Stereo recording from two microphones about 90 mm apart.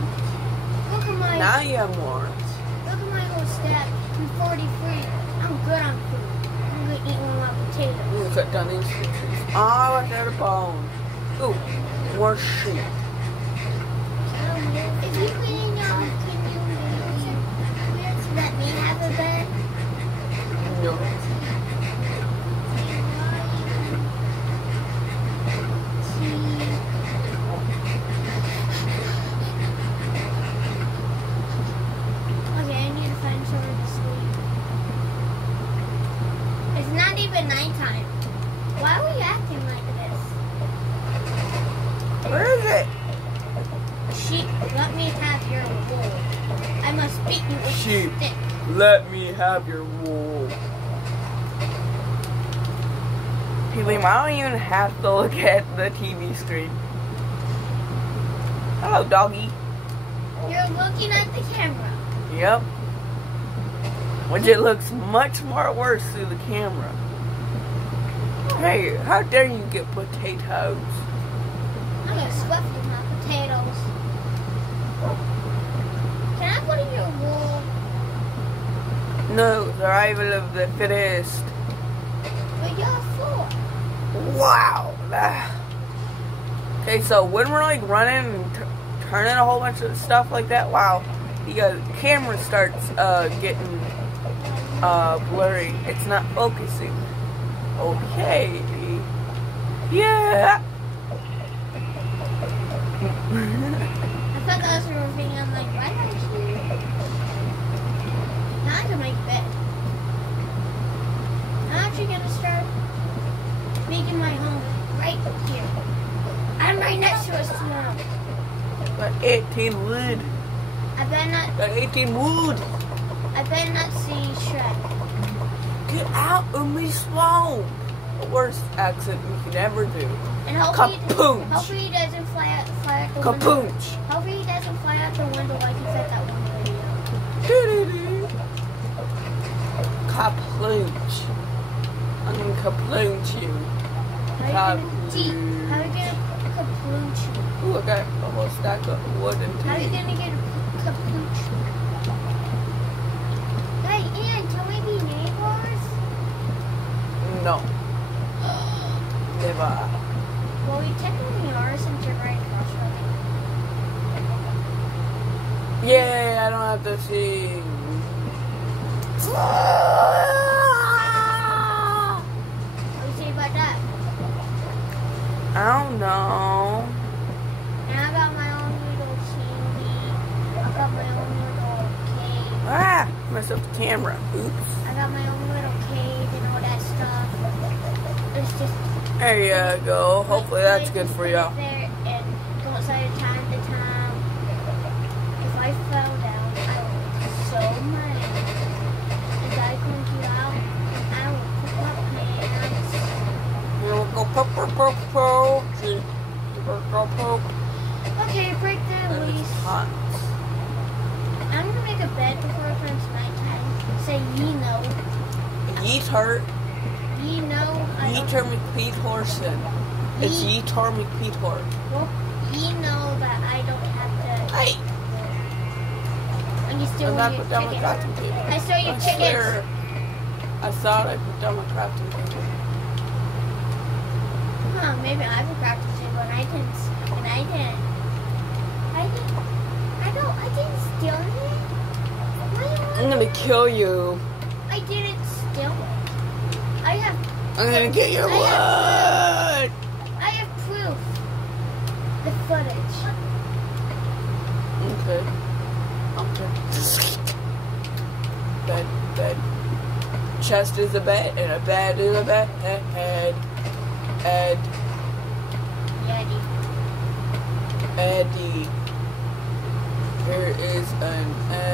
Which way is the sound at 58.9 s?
15° right (ahead or behind).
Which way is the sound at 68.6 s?
20° right (ahead or behind).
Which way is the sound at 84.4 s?
30° right (ahead or behind).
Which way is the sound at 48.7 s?
45° right (ahead or behind).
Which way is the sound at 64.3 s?
25° right (ahead or behind).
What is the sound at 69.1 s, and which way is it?
Speech, 30° right (ahead or behind).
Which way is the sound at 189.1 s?
25° right (ahead or behind).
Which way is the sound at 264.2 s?
45° right (ahead or behind).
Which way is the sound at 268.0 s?
40° right (ahead or behind).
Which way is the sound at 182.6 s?
20° right (ahead or behind).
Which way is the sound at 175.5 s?
20° right (ahead or behind).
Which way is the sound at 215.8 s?
40° right (ahead or behind).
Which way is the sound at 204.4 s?
35° right (ahead or behind).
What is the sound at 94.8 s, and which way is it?
Speech, 20° right (ahead or behind).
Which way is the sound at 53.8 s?
20° right (ahead or behind).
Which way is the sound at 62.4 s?
20° right (ahead or behind).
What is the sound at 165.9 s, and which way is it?
Speech, 40° right (ahead or behind).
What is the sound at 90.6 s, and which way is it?
Speech, 25° right (ahead or behind).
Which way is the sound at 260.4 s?
40° right (ahead or behind).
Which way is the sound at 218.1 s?
40° right (ahead or behind).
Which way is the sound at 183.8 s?
30° right (ahead or behind).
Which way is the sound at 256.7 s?
35° right (ahead or behind).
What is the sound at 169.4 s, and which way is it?
Wail, 40° right (ahead or behind).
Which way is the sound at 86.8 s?
25° right (ahead or behind).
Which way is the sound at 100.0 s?
20° right (ahead or behind).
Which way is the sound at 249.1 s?
45° right (ahead or behind).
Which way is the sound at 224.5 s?
40° right (ahead or behind).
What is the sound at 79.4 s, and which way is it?
Speech, 25° right (ahead or behind).